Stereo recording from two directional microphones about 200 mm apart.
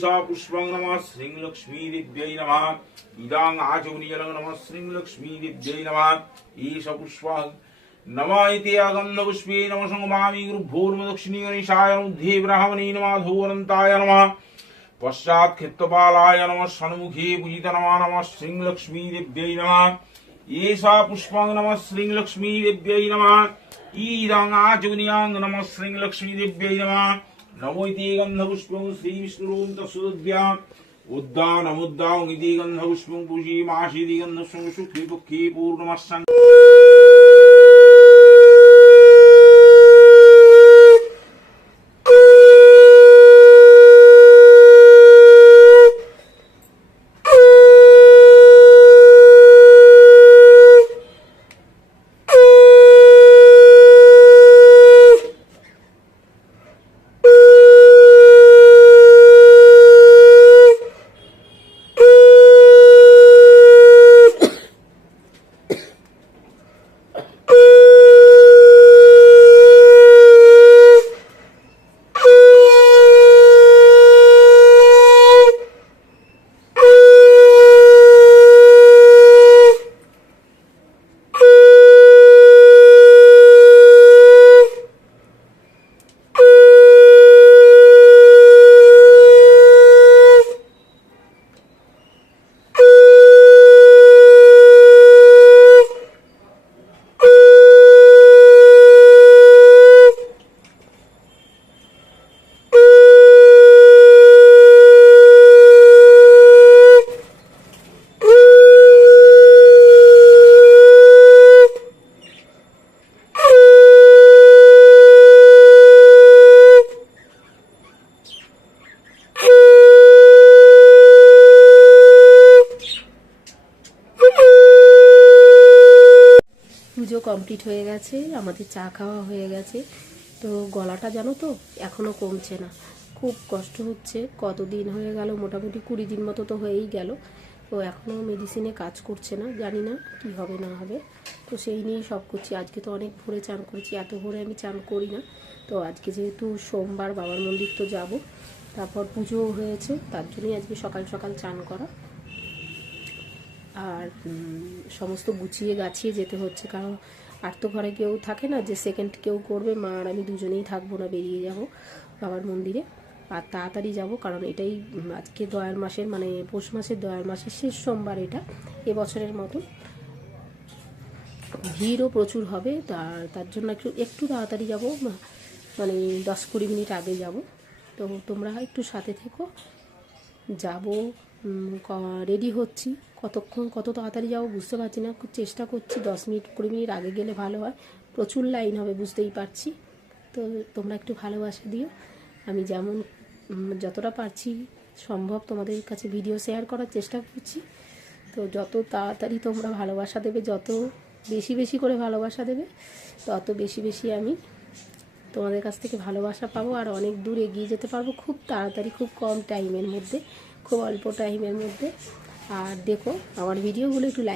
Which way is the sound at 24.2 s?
10° right (ahead or behind).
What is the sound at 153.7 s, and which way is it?
Speech, 5° right (ahead or behind).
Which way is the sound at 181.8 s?
5° right (ahead or behind).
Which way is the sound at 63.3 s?
15° left (ahead or behind).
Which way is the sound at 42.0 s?
15° left (ahead or behind).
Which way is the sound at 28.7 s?
35° right (ahead or behind).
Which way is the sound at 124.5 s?
5° right (ahead or behind).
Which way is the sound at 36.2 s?
Centre (ahead or behind).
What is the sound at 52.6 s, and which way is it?
Siren, 25° left (ahead or behind).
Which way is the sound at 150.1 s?
5° right (ahead or behind).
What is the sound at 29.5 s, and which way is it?
Speech, 35° left (ahead or behind).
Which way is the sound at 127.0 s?
5° right (ahead or behind).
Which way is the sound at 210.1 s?
10° right (ahead or behind).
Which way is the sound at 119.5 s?
5° right (ahead or behind).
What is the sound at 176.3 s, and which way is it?
Speech, 5° right (ahead or behind).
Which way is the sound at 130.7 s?
5° right (ahead or behind).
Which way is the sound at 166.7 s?
10° right (ahead or behind).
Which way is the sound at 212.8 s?
5° right (ahead or behind).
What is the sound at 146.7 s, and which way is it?
Speech, 5° right (ahead or behind).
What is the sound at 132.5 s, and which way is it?
Speech, 5° right (ahead or behind).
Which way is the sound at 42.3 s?
5° right (ahead or behind).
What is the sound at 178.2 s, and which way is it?
A woman's voice, 5° right (ahead or behind).